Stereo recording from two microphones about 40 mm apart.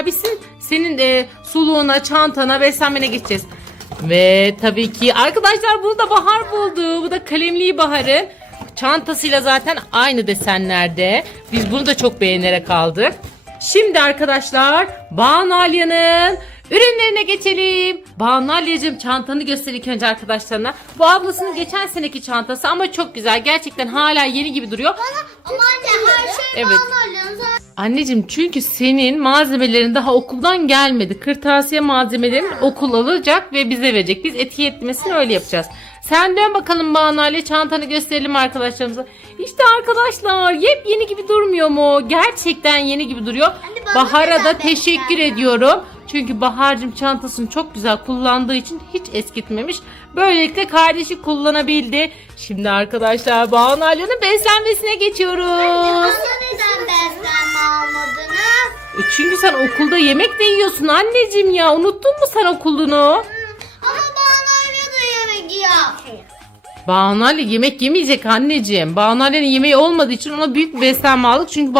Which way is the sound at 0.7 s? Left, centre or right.
Left.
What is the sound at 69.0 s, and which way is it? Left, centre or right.
Speech, centre.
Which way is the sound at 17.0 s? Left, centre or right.
Centre.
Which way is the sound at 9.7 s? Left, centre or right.
Centre.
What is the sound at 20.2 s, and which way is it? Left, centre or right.
A woman's voice, left.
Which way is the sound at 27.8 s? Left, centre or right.
Centre.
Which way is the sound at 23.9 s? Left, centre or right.
Centre.